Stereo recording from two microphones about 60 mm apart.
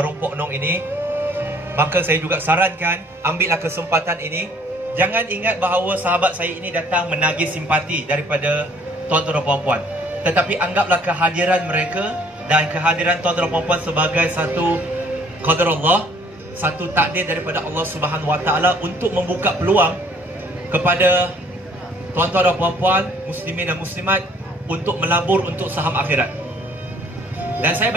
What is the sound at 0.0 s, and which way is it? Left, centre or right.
A man's voice, right.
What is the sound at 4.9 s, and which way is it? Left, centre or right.
A man's voice, right.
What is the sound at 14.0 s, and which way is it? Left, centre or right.
A man's voice, right.